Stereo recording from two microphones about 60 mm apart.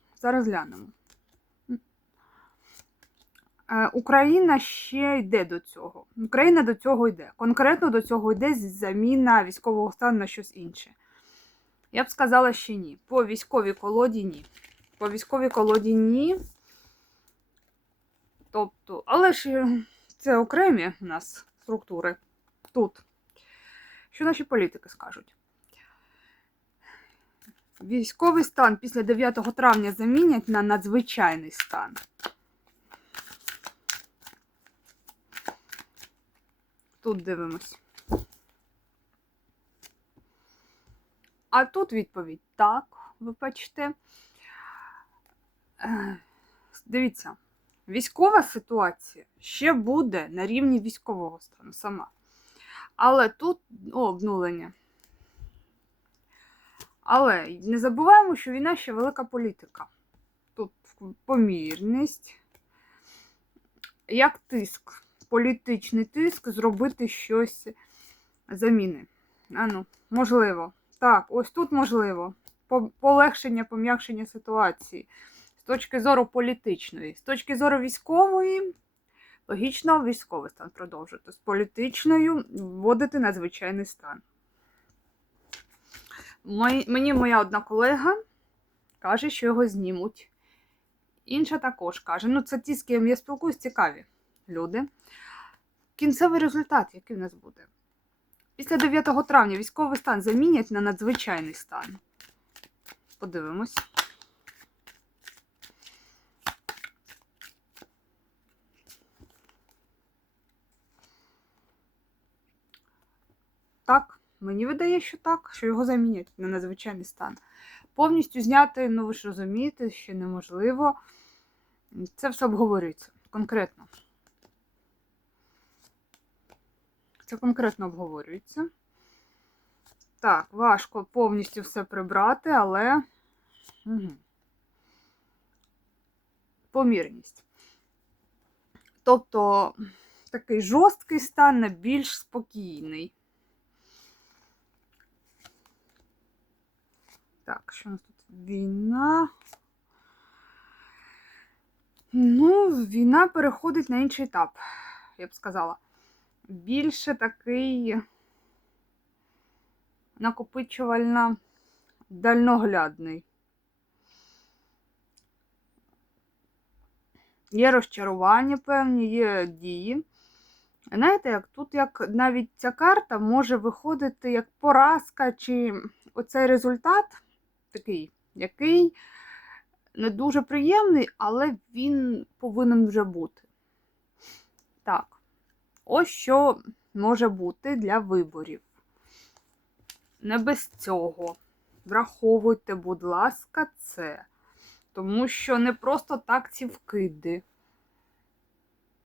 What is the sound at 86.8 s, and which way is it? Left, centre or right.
Speech, centre.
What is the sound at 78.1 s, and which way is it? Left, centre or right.
Speech, left.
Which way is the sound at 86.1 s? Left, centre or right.
Centre.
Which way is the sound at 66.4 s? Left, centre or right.
Left.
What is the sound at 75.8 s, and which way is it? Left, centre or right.
Speech, centre.